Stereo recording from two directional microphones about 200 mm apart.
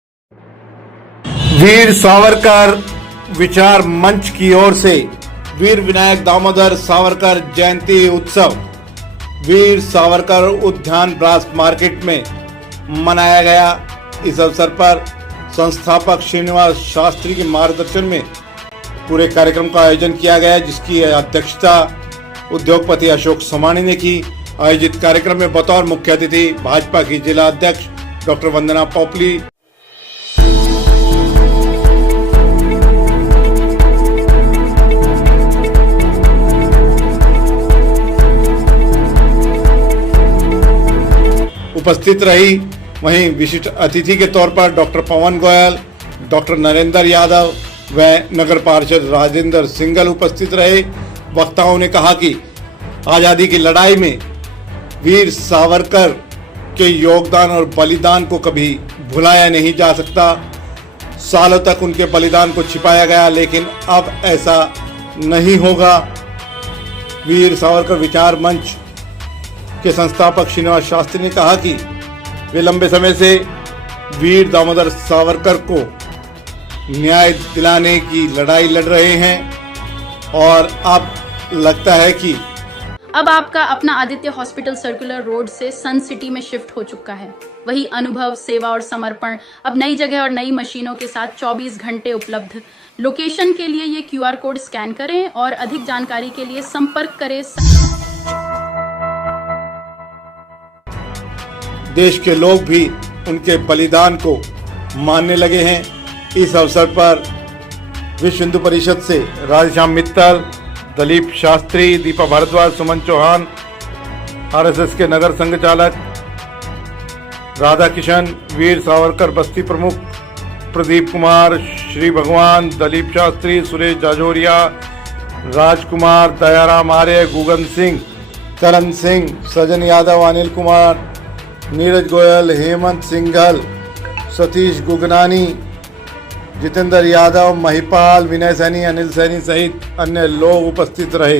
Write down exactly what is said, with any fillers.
वीर सावरकर विचार मंच की ओर से वीर विनायक दामोदर सावरकर जयंती उत्सव वीर सावरकर उद्यान ब्रास मार्केट में मनाया गया। इस अवसर पर संस्थापक श्रीनिवास शास्त्री के मार्गदर्शन में पूरे कार्यक्रम का आयोजन किया गया, जिसकी अध्यक्षता उद्योगपति अशोक सोमानी ने की। आयोजित कार्यक्रम में बतौर मुख्य अतिथि भाजपा की जिला अध्यक्ष डॉक्टर वंदना पोपली, उपस्थित रही। वहीं विशिष्ट अतिथि के तौर पर डॉक्टर पवन गोयल, डॉक्टर नरेंद्र यादव व नगर पार्षद राजेंद्र सिंगल उपस्थित रहे। वक्ताओं ने कहा कि आज़ादी की लड़ाई में वीर सावरकर के योगदान और बलिदान को कभी भुलाया नहीं जा सकता। सालों तक उनके बलिदान को छिपाया गया, लेकिन अब ऐसा नहीं होगा। वीर सावरकर विचार मंच के संस्थापक श्रीनिवास शास्त्री ने कहा कि वे लंबे समय से वीर दामोदर सावरकर को न्याय दिलाने की लड़ाई लड़ रहे हैं और अब लगता है कि अब आपका अपना आदित्य हॉस्पिटल सर्कुलर रोड से सन सिटी में शिफ्ट हो चुका है। वही अनुभव, सेवा और समर्पण अब नई जगह और नई मशीनों के साथ चौबीस घंटे उपलब्ध। लोकेशन के लिए ये क्यूआर कोड स्कैन करें और अधिक जानकारी के लिए संपर्क करें। देश के लोग भी उनके बलिदान को मानने लगे हैं। इस अवसर पर विश्व हिंदू परिषद से राधेश्याम मित्तल, दलीप शास्त्री, दीपा भारद्वाज, सुमन चौहान, आरएसएस के नगर संघचालक राधा किशन, वीर सावरकर बस्ती प्रमुख प्रदीप कुमार, श्री भगवान, दलीप शास्त्री, सुरेश जाजोरिया, राजकुमार, दयाराम आर्य, गुगन सिंह, करण सिंह, सजन यादव, अनिल कुमार, नीरज गोयल, हेमंत सिंघल, सतीश गुगनानी, जितेंद्र यादव, महिपाल, विनय सैनी, अनिल सैनी सहित अन्य लोग उपस्थित रहे।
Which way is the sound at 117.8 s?
5° right (ahead or behind).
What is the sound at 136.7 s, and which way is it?
Speech, 15° right (ahead or behind).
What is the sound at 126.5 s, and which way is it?
Speech, 15° right (ahead or behind).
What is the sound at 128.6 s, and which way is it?
Speech, 15° right (ahead or behind).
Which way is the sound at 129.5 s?
15° right (ahead or behind).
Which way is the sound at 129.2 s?
Centre (ahead or behind).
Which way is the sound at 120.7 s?
5° right (ahead or behind).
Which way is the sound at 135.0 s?
15° right (ahead or behind).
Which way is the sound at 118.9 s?
30° right (ahead or behind).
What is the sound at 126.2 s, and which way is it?
Mantra, 35° right (ahead or behind).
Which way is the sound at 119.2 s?
20° right (ahead or behind).